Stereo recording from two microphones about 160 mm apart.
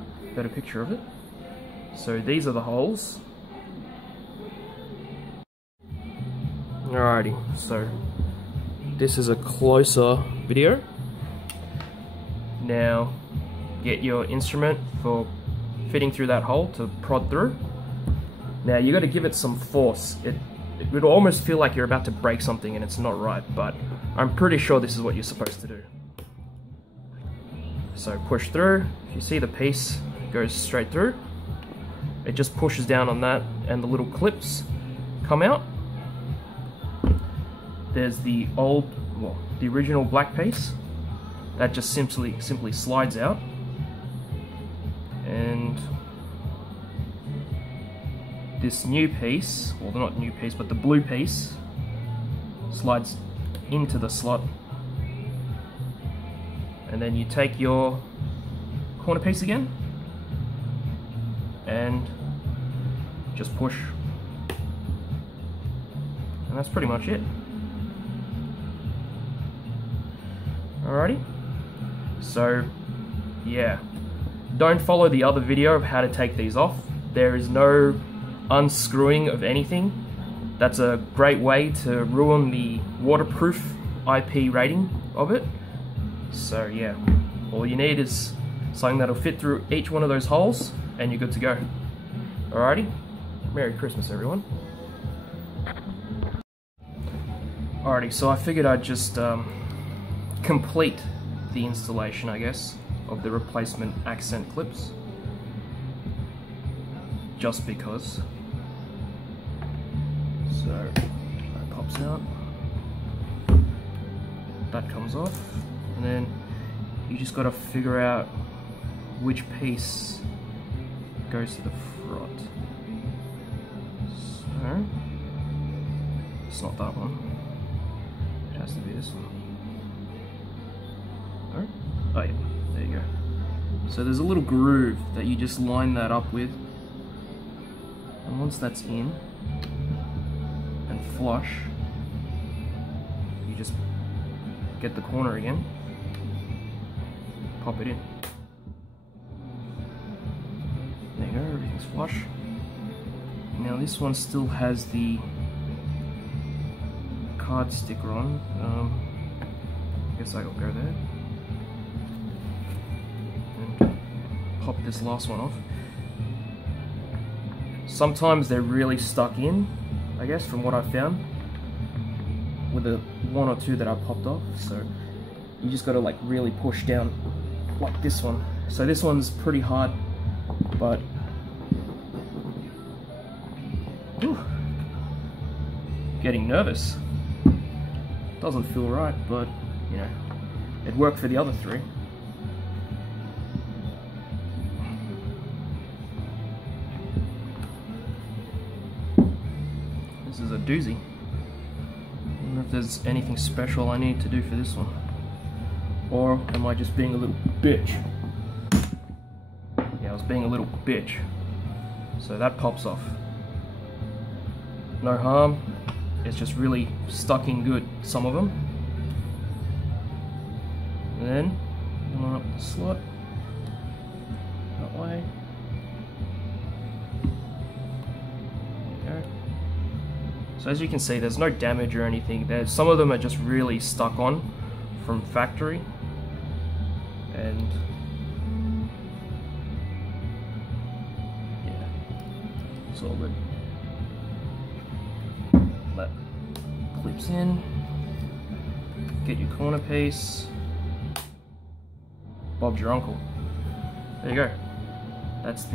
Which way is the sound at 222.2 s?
5° right (ahead or behind).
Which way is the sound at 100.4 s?
10° right (ahead or behind).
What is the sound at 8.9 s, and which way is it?
Speech, 30° left (ahead or behind).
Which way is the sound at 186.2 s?
5° right (ahead or behind).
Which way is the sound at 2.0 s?
10° left (ahead or behind).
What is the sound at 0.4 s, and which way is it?
Speech, centre (ahead or behind).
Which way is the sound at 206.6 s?
20° right (ahead or behind).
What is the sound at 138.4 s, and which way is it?
Speech, 5° left (ahead or behind).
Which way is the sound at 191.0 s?
20° right (ahead or behind).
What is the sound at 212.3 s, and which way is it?
Speech, 5° left (ahead or behind).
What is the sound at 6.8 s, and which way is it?
Speech, 5° left (ahead or behind).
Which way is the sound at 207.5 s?
30° right (ahead or behind).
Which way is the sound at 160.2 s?
10° left (ahead or behind).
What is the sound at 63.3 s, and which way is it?
Speech, 10° left (ahead or behind).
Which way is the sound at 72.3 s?
Centre (ahead or behind).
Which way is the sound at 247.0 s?
Centre (ahead or behind).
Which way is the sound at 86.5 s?
5° left (ahead or behind).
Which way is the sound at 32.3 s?
Centre (ahead or behind).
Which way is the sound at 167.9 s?
Centre (ahead or behind).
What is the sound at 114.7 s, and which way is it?
Speech, centre (ahead or behind).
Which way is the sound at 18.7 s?
20° left (ahead or behind).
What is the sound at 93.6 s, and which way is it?
Speech, 10° left (ahead or behind).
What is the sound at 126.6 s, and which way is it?
Speech, 5° left (ahead or behind).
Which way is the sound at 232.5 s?
Centre (ahead or behind).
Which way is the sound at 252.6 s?
Centre (ahead or behind).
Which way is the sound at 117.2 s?
5° left (ahead or behind).